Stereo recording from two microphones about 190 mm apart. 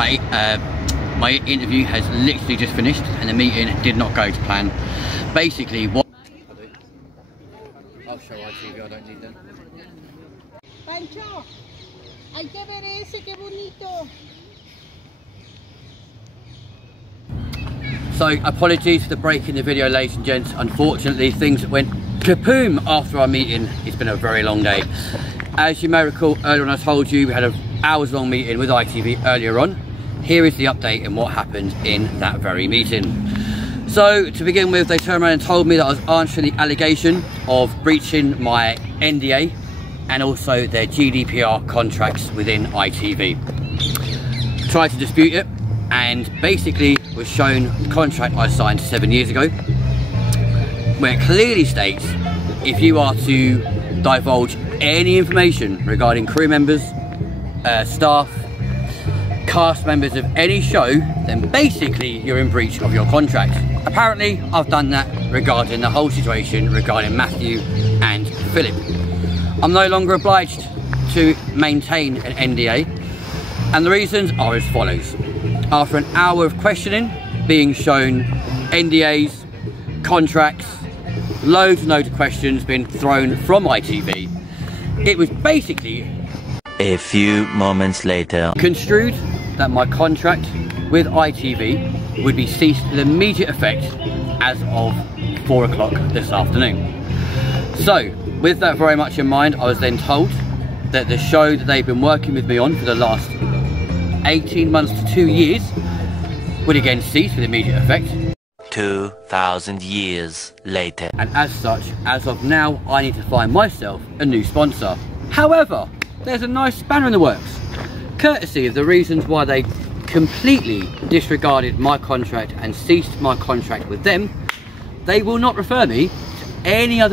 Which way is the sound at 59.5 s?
5° right (ahead or behind).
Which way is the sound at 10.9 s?
35° left (ahead or behind).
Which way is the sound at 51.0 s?
Centre (ahead or behind).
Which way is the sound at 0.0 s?
Centre (ahead or behind).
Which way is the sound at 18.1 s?
5° right (ahead or behind).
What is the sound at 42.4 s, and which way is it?
Speech, 5° right (ahead or behind).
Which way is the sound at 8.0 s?
55° right (ahead or behind).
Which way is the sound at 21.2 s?
5° right (ahead or behind).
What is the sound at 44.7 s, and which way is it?
Speech, 5° right (ahead or behind).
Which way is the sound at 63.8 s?
5° right (ahead or behind).